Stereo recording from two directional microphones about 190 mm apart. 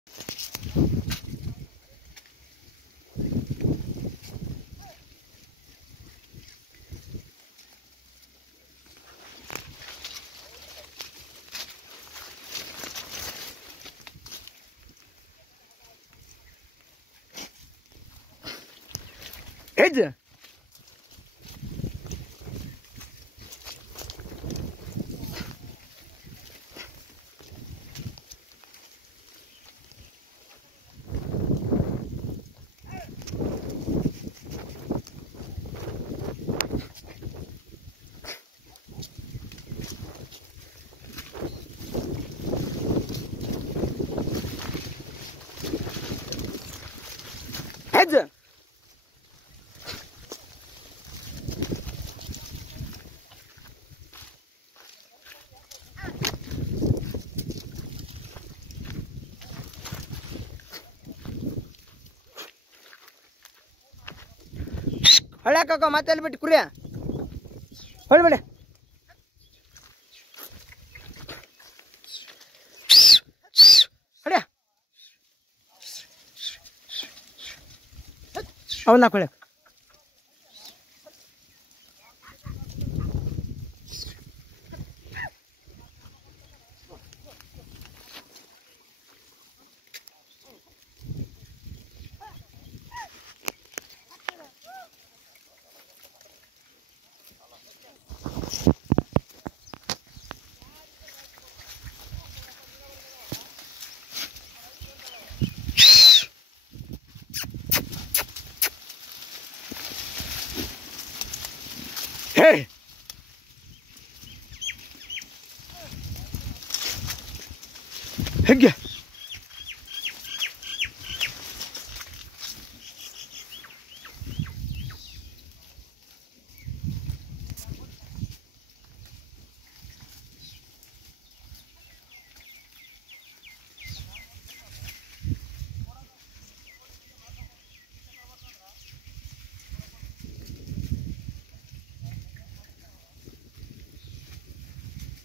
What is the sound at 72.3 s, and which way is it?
Bird, centre (ahead or behind).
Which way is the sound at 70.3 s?
10° left (ahead or behind).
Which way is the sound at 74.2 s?
5° left (ahead or behind).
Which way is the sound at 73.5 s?
Centre (ahead or behind).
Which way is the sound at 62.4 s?
15° right (ahead or behind).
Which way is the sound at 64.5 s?
Centre (ahead or behind).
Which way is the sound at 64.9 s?
5° right (ahead or behind).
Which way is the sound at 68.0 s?
15° right (ahead or behind).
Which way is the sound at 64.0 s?
10° left (ahead or behind).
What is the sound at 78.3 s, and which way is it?
Livestock, 5° left (ahead or behind).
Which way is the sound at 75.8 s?
Centre (ahead or behind).